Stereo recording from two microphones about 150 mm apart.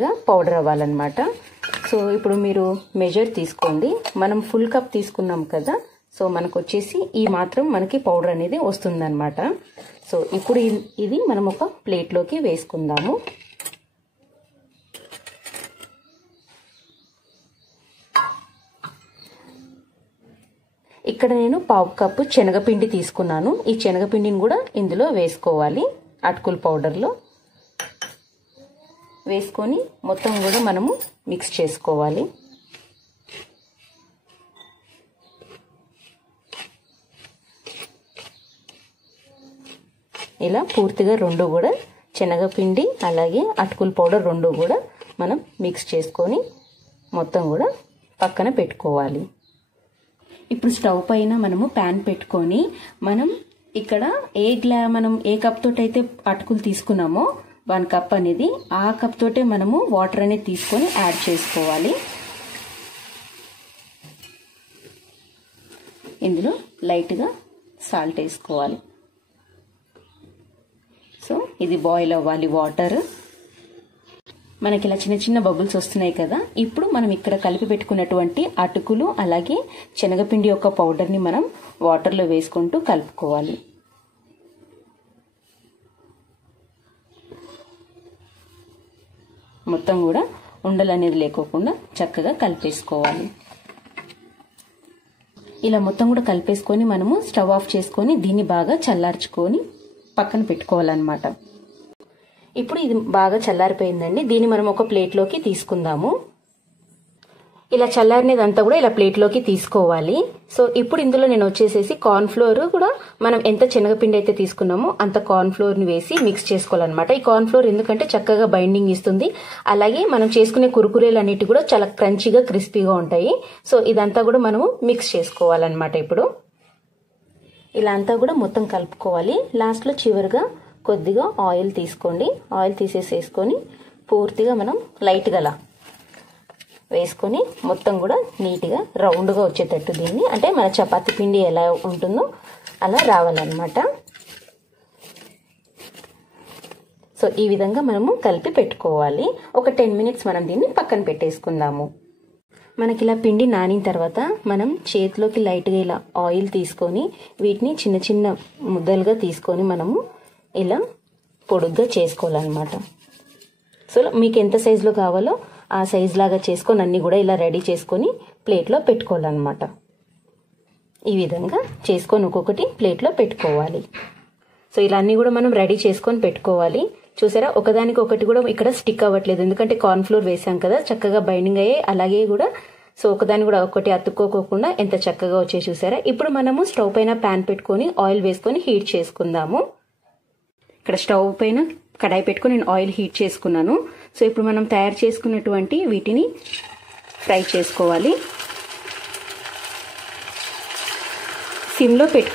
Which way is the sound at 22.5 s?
Centre (ahead or behind).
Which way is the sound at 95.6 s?
30° left (ahead or behind).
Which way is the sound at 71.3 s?
45° left (ahead or behind).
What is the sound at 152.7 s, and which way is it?
A woman's voice, centre (ahead or behind).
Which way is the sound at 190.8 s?
Centre (ahead or behind).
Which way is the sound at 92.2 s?
40° left (ahead or behind).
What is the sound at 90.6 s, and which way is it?
Speech, 30° left (ahead or behind).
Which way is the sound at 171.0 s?
Centre (ahead or behind).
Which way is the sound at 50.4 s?
40° left (ahead or behind).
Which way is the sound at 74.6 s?
40° left (ahead or behind).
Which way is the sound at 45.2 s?
5° right (ahead or behind).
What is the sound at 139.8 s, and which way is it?
A woman's voice, 10° right (ahead or behind).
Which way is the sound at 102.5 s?
Centre (ahead or behind).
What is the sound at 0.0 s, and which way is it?
Speech, centre (ahead or behind).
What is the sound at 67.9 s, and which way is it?
A woman's voice, 45° left (ahead or behind).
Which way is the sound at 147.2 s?
Centre (ahead or behind).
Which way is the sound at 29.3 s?
20° right (ahead or behind).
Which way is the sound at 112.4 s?
5° right (ahead or behind).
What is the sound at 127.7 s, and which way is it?
A woman's voice, 5° left (ahead or behind).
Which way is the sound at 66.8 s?
45° left (ahead or behind).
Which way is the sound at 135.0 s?
Centre (ahead or behind).